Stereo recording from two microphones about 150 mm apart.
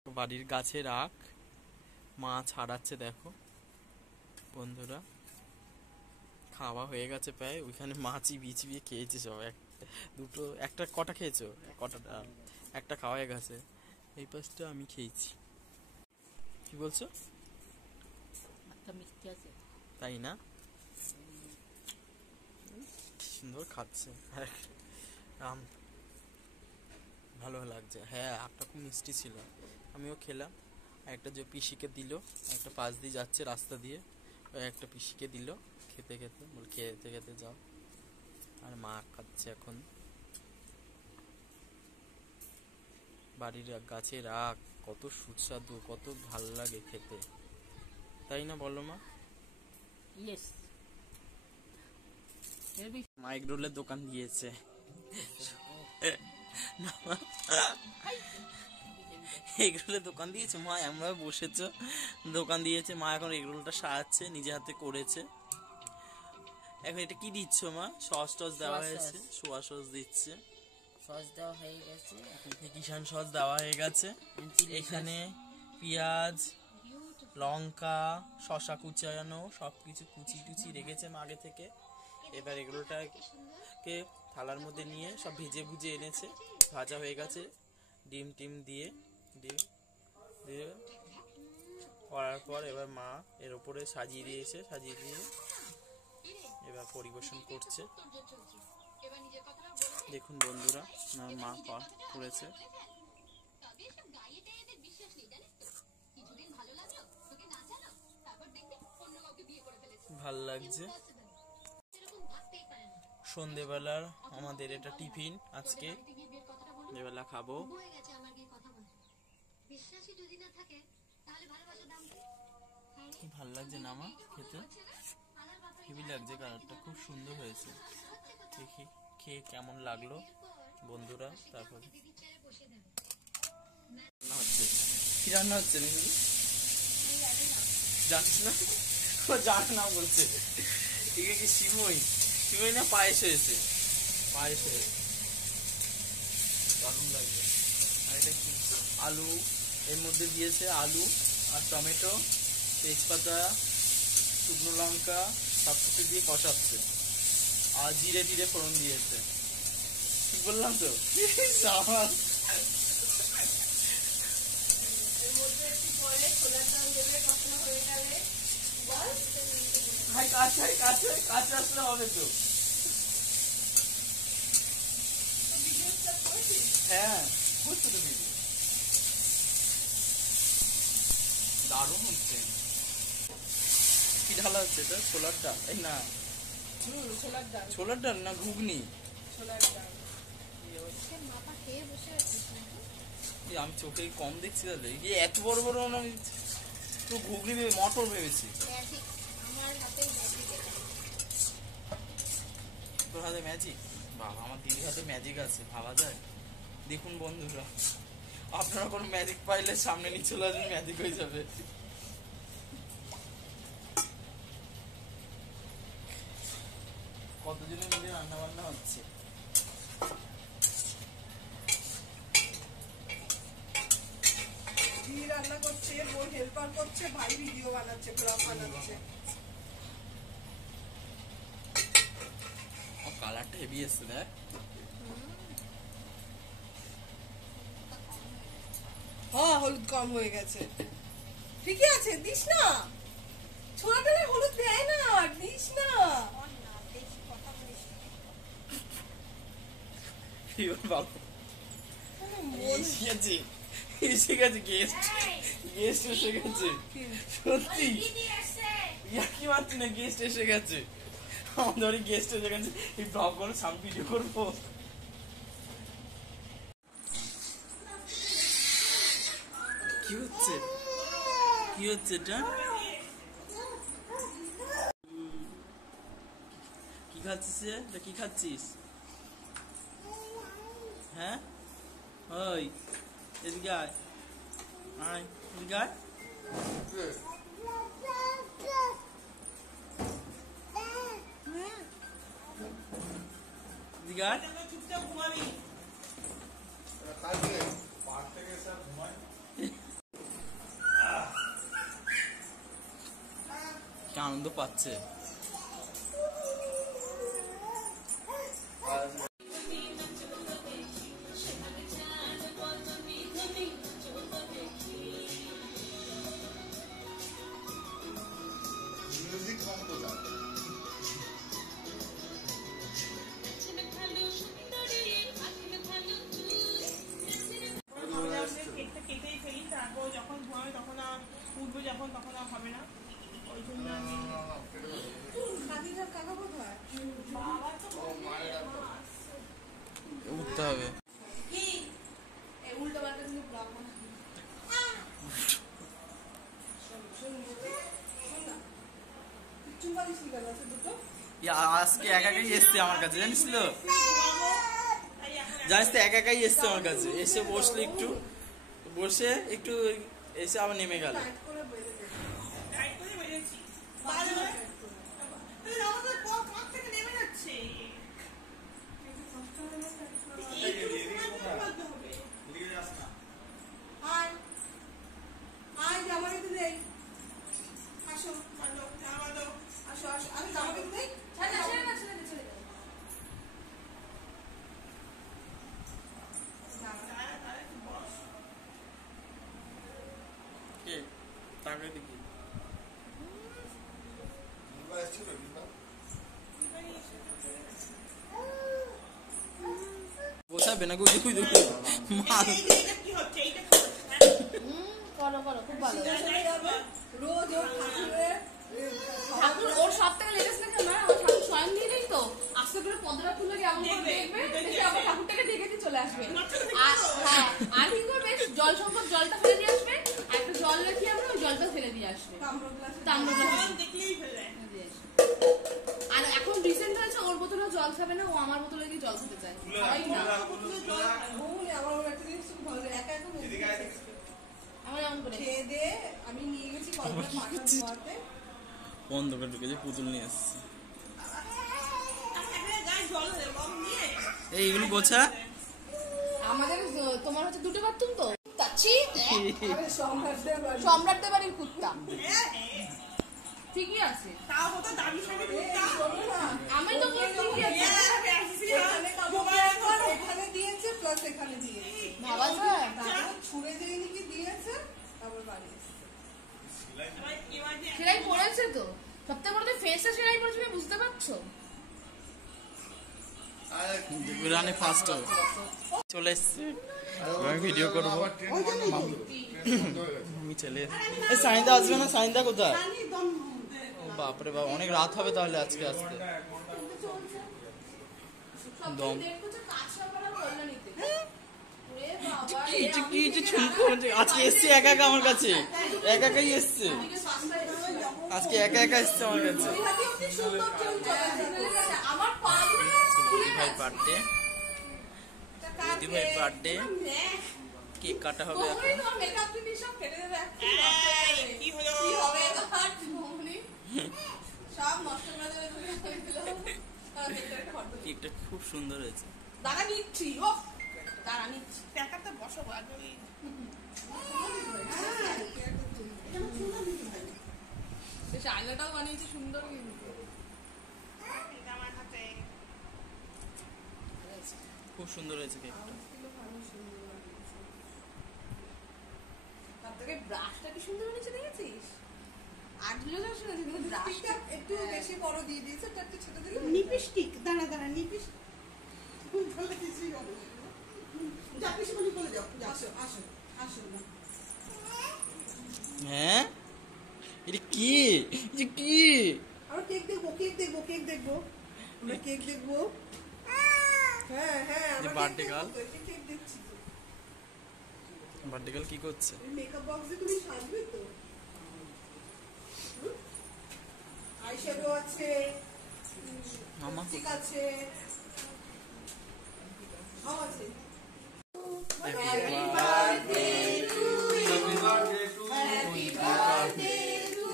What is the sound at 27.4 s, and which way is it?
A man's voice, 5° left (ahead or behind).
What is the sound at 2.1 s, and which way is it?
Speech, 15° left (ahead or behind).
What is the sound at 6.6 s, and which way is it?
Speech, 15° left (ahead or behind).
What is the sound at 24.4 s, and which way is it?
A man's voice, 10° left (ahead or behind).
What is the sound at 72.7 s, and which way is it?
Speech, 5° right (ahead or behind).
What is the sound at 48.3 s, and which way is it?
Speech, 10° left (ahead or behind).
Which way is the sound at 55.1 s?
Centre (ahead or behind).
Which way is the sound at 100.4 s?
15° right (ahead or behind).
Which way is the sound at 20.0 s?
10° left (ahead or behind).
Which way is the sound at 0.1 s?
15° left (ahead or behind).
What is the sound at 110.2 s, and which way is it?
Speech, 10° left (ahead or behind).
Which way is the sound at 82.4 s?
Centre (ahead or behind).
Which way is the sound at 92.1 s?
Centre (ahead or behind).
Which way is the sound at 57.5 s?
Centre (ahead or behind).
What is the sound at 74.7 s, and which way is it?
Speech, centre (ahead or behind).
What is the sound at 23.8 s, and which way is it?
Speech, 25° left (ahead or behind).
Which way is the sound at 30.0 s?
5° left (ahead or behind).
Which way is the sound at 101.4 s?
Centre (ahead or behind).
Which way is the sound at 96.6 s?
Centre (ahead or behind).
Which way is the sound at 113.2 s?
5° right (ahead or behind).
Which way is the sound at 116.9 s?
5° right (ahead or behind).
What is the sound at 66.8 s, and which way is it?
Speech, 5° left (ahead or behind).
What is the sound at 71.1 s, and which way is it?
Music, 25° right (ahead or behind).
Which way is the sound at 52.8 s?
Centre (ahead or behind).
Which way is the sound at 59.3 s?
Centre (ahead or behind).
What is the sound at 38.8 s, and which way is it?
A man's voice, 5° left (ahead or behind).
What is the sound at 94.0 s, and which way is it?
Speech, 5° left (ahead or behind).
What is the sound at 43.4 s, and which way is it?
A man's voice, 10° left (ahead or behind).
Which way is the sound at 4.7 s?
10° left (ahead or behind).